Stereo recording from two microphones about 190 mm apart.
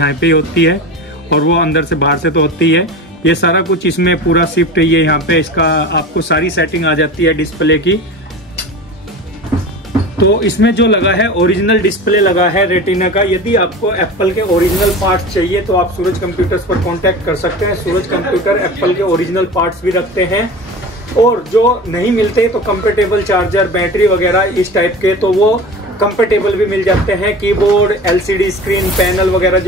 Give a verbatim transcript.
यहाँ पे होती है और वो अंदर से बाहर से तो होती है। ये सारा कुछ इसमें पूरा शिफ्ट है, ये यहाँ पे इसका आपको सारी सेटिंग आ जाती है डिस्प्ले की। तो इसमें जो लगा है ओरिजिनल डिस्प्ले लगा है रेटिना का। यदि आपको एप्पल के ओरिजिनल पार्ट्स चाहिए तो आप सूरज कंप्यूटर्स पर कांटेक्ट कर सकते हैं। सूरज कंप्यूटर एप्पल के ओरिजिनल पार्ट्स भी रखते हैं, और जो नहीं मिलते तो कंपेटेबल चार्जर, बैटरी वगैरह इस टाइप के तो वो कंपेटेबल भी मिल जाते हैं। कीबोर्ड, एलसीडी स्क्रीन, पैनल वगैरह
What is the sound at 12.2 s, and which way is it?
Speech, 40° left (ahead or behind).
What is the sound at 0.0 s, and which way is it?
Speech, 60° left (ahead or behind).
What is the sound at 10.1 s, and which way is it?
Speech, 65° left (ahead or behind).